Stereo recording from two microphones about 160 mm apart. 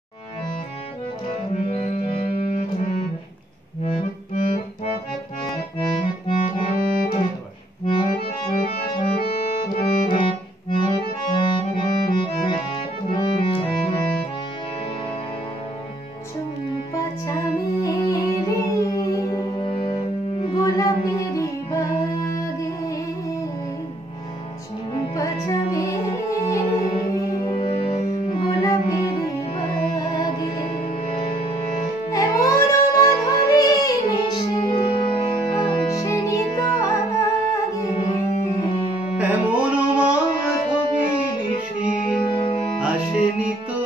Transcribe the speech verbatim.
এমন মাধবী নিশি আসেনি তো।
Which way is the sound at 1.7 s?
35° left (ahead or behind).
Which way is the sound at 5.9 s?
35° left (ahead or behind).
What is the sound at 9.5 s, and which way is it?
Accordion, 35° left (ahead or behind).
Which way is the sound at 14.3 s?
35° left (ahead or behind).